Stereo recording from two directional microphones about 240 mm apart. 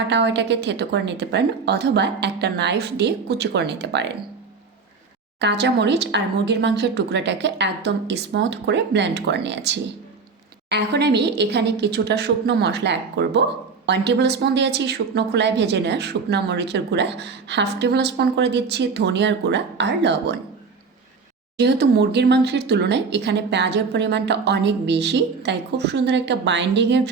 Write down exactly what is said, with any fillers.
কাটা ওইটাকে থেতো করে নিতে পারেন অথবা একটা নাইফ দিয়ে কুচি করে নিতে পারেন। কাঁচা মরিচ আর মুরগির মাংসের টুকরাটাকে একদম স্মুথ করে ব্লেন্ড করে নিয়েছি। এখন আমি এখানে কিছুটা শুকনো মশলা অ্যাড করব। ওয়ান টেবিল স্পুন দিয়েছি শুকনো খোলায় ভেজে নেওয়া শুকনো মরিচের গুঁড়া, হাফ টেবিল স্পুন করে দিচ্ছি ধনিয়ার গুঁড়া আর লবণ। যেহেতু মুরগির মাংসের তুলনায় এখানে পেঁয়াজের পরিমাণটা অনেক বেশি, তাই খুব সুন্দর একটা বাইন্ডিংয়ের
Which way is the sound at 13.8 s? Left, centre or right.
Right.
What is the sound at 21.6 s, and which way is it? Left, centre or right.
A woman's voice, right.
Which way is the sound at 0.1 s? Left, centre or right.
Right.